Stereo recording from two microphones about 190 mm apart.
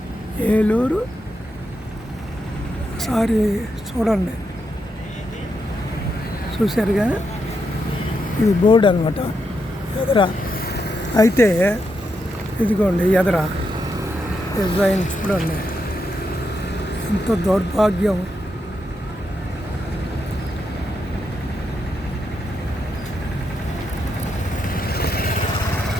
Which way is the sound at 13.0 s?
5° left (ahead or behind).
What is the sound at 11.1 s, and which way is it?
Speech, 15° left (ahead or behind).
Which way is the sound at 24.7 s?
50° left (ahead or behind).